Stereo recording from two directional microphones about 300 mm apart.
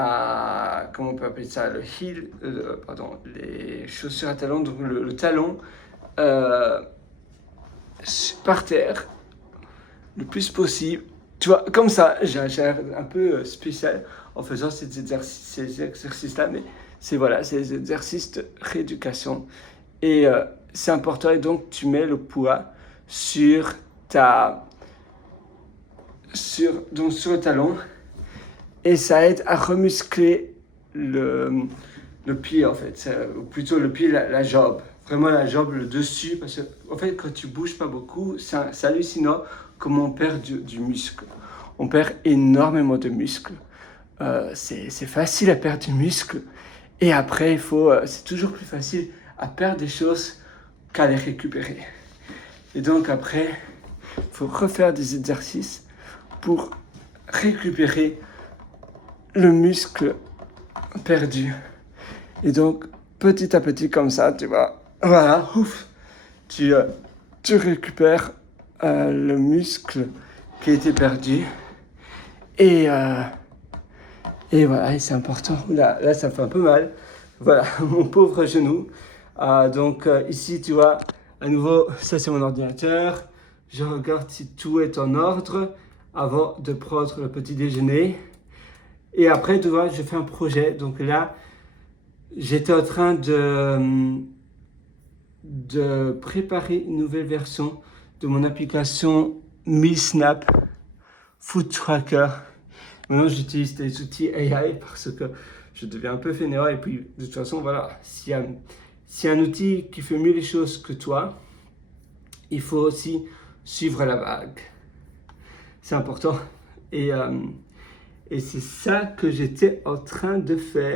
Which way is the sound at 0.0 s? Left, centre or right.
Centre.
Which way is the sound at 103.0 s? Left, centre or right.
Left.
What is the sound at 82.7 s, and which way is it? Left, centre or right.
Speech, centre.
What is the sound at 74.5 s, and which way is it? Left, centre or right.
Speech, centre.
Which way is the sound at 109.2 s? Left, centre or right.
Centre.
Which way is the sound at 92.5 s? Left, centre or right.
Centre.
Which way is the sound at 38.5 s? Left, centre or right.
Centre.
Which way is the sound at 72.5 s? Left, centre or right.
Centre.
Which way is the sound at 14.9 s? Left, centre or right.
Centre.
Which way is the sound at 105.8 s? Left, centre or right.
Centre.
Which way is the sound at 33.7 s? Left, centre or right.
Centre.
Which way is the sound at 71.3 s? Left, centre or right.
Centre.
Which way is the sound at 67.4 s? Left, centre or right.
Centre.